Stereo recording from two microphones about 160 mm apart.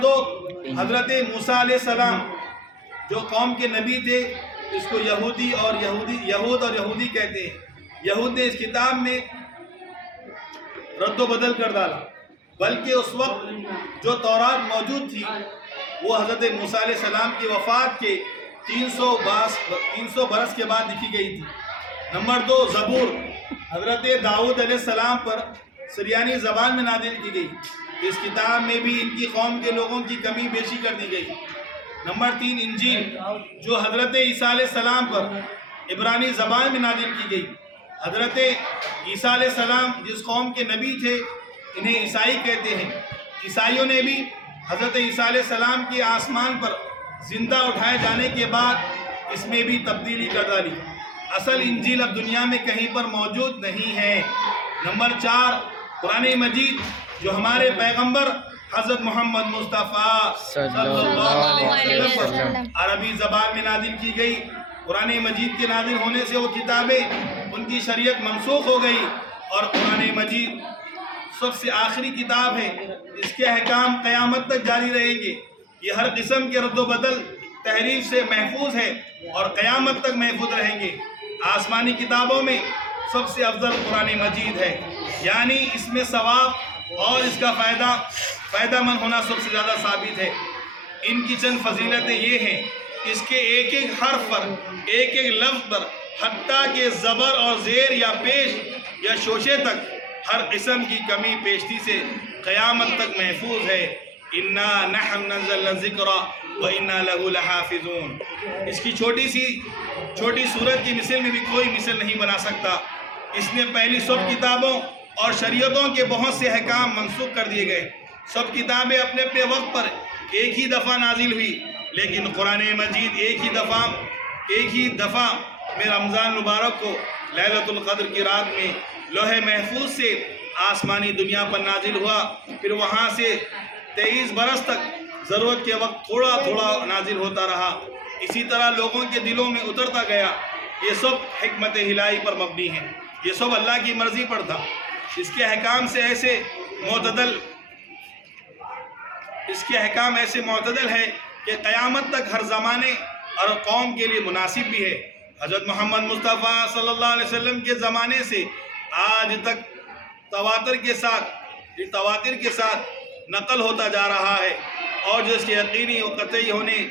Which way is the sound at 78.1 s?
10° left (ahead or behind).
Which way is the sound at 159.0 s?
20° left (ahead or behind).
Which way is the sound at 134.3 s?
20° left (ahead or behind).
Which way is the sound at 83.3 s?
10° left (ahead or behind).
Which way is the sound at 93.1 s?
45° left (ahead or behind).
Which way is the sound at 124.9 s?
15° left (ahead or behind).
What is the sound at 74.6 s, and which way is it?
A man's voice, 10° left (ahead or behind).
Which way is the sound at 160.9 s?
20° left (ahead or behind).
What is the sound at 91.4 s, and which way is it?
A man's voice, 10° left (ahead or behind).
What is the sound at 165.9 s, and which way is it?
A man's voice, 20° left (ahead or behind).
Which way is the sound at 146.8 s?
20° left (ahead or behind).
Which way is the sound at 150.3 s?
15° left (ahead or behind).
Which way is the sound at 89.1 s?
10° left (ahead or behind).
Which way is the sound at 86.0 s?
10° left (ahead or behind).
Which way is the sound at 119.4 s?
20° left (ahead or behind).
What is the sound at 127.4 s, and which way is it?
A man's voice, 20° left (ahead or behind).